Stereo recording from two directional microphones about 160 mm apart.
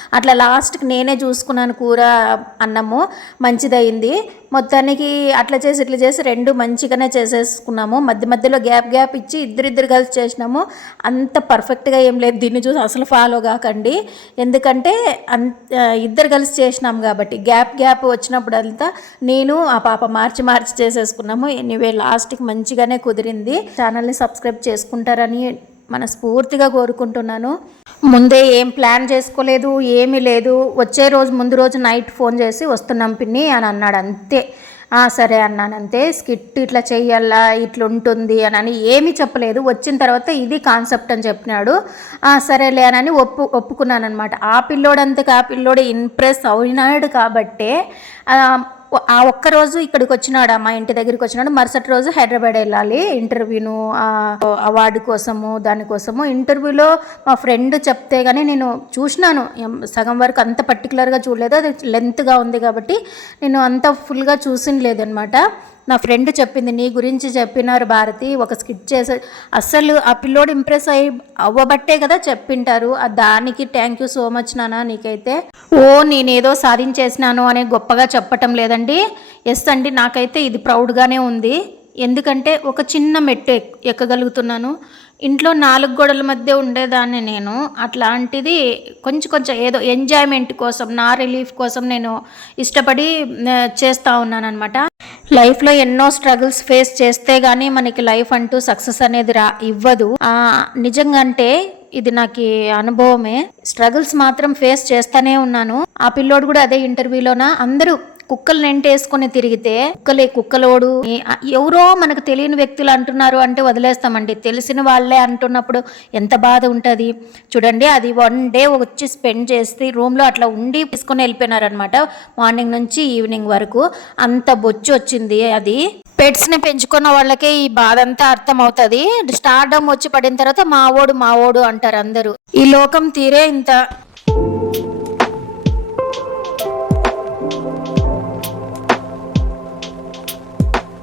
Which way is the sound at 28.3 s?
40° left (ahead or behind).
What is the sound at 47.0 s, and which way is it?
A woman's voice, 15° left (ahead or behind).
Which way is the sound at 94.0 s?
10° left (ahead or behind).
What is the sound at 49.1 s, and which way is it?
A woman's voice, 40° left (ahead or behind).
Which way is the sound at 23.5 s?
15° left (ahead or behind).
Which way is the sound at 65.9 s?
45° left (ahead or behind).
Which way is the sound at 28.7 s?
20° left (ahead or behind).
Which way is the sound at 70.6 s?
40° left (ahead or behind).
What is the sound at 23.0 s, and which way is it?
A woman's voice, 25° left (ahead or behind).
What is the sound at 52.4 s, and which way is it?
A woman's voice, 20° left (ahead or behind).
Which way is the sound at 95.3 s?
35° left (ahead or behind).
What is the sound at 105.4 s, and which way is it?
A woman's voice, 30° left (ahead or behind).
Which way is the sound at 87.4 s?
5° left (ahead or behind).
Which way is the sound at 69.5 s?
35° left (ahead or behind).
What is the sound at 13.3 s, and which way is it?
A woman's voice, 30° left (ahead or behind).